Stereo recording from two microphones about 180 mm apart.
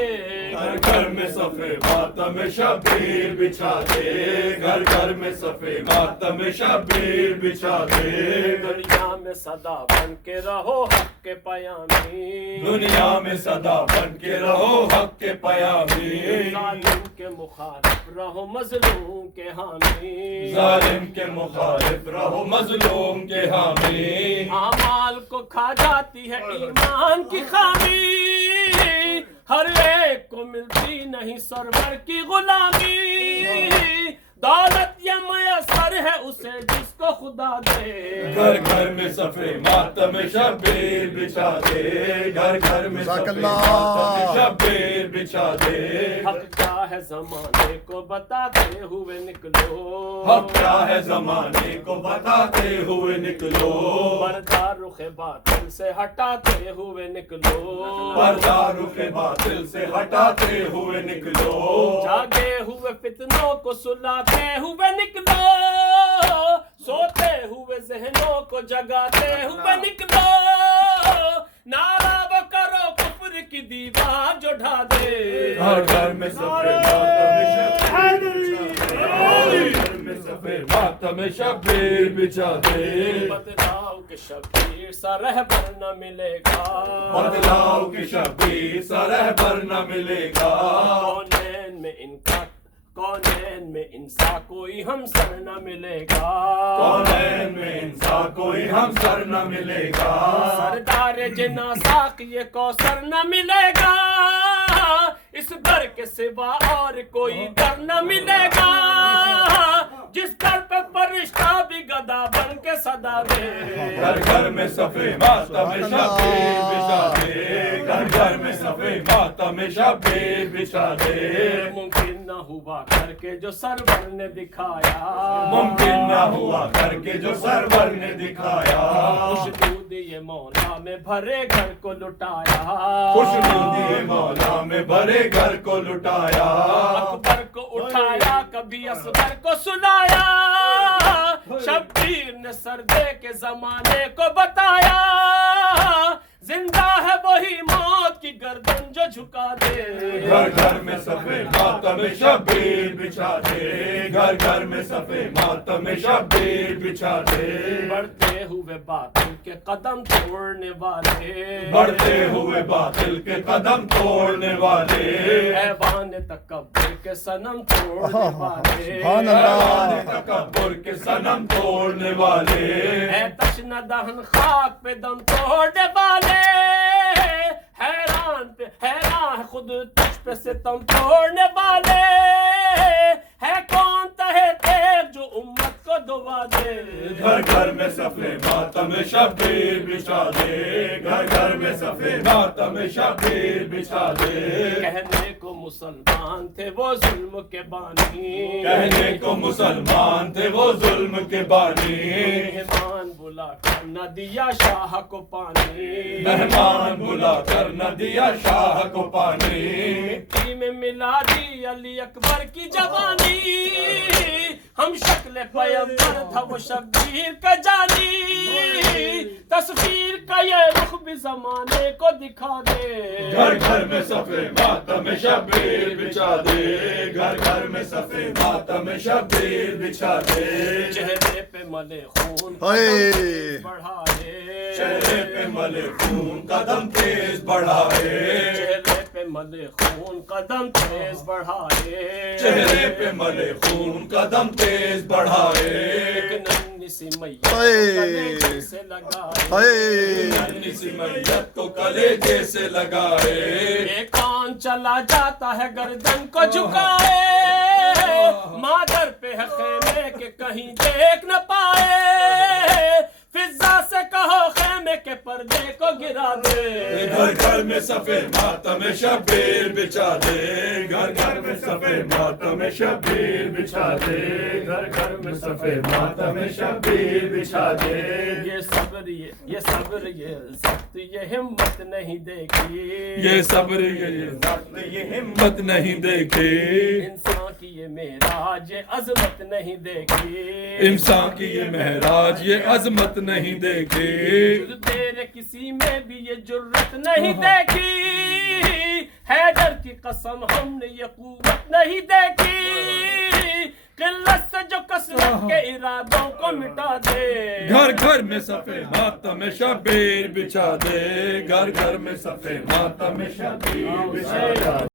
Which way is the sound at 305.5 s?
5° right (ahead or behind).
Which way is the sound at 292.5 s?
70° left (ahead or behind).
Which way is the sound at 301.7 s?
5° right (ahead or behind).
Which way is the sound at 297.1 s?
5° right (ahead or behind).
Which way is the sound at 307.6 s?
70° left (ahead or behind).